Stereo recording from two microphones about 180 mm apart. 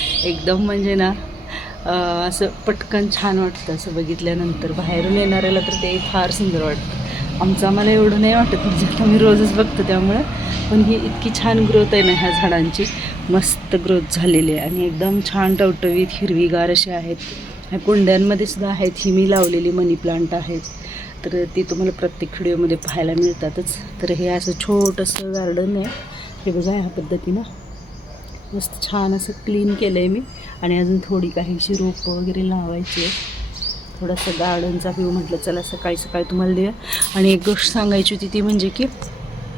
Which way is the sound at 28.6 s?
30° left (ahead or behind).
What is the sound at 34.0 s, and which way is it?
Speech, 20° left (ahead or behind).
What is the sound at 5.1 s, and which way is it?
Speech, 15° right (ahead or behind).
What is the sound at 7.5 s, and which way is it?
Speech, 15° right (ahead or behind).